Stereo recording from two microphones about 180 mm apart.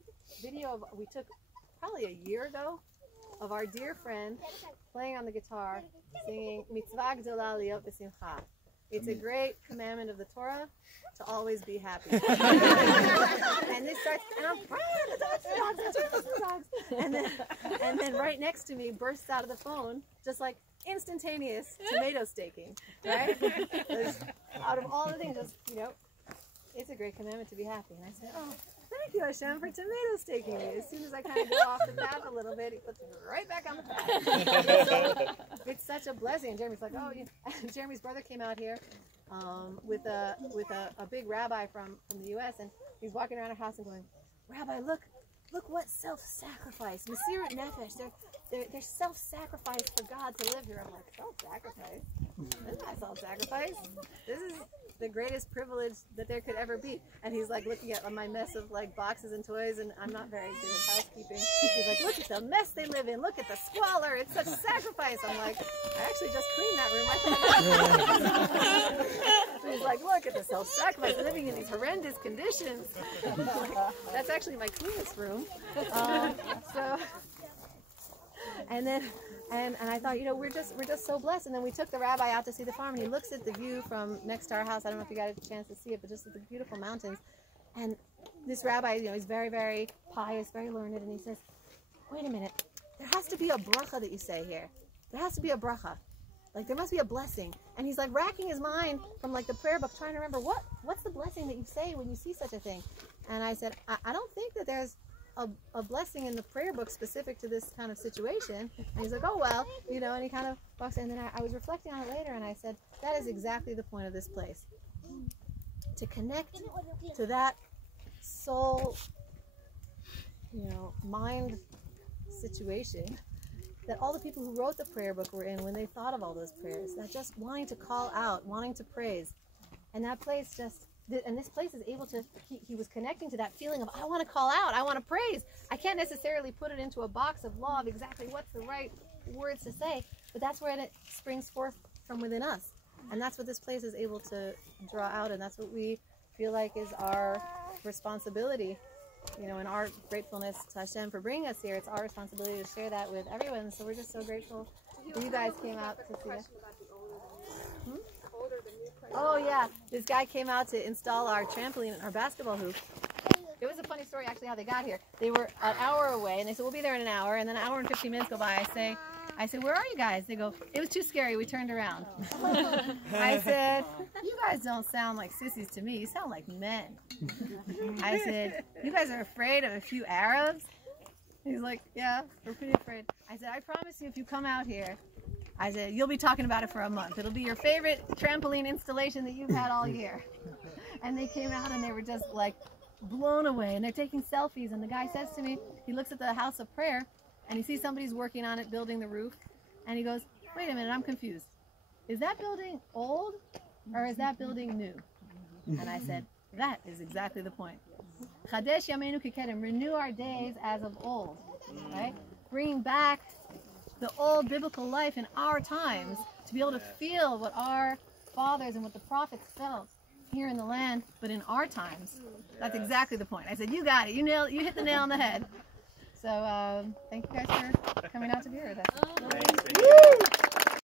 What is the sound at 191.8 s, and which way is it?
Speech, 15° right (ahead or behind).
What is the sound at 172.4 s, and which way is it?
Speech, 50° left (ahead or behind).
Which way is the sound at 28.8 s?
15° right (ahead or behind).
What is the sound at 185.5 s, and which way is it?
Speech, 15° right (ahead or behind).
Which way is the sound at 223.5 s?
5° right (ahead or behind).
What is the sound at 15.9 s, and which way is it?
Speech, 70° left (ahead or behind).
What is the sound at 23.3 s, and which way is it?
Speech, 45° right (ahead or behind).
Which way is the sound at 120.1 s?
55° left (ahead or behind).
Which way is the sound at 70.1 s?
5° right (ahead or behind).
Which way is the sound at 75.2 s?
15° right (ahead or behind).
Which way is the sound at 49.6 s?
30° right (ahead or behind).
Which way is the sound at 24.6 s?
15° right (ahead or behind).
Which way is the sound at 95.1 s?
15° right (ahead or behind).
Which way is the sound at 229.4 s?
60° left (ahead or behind).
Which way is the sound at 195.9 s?
10° right (ahead or behind).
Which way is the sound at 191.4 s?
5° left (ahead or behind).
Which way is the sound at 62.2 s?
10° right (ahead or behind).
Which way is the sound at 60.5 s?
40° right (ahead or behind).